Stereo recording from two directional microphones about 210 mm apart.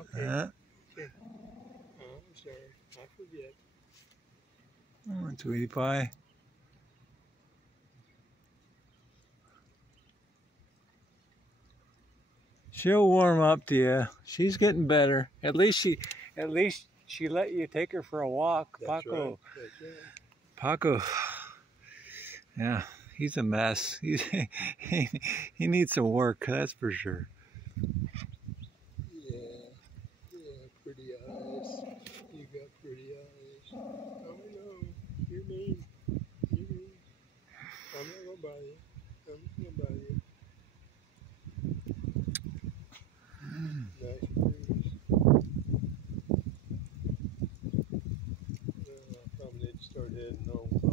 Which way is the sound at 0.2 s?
10° right (ahead or behind).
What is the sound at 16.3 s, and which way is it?
Speech, 5° left (ahead or behind).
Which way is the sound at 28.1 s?
25° right (ahead or behind).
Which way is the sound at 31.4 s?
25° left (ahead or behind).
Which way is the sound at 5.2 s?
Centre (ahead or behind).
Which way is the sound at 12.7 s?
10° left (ahead or behind).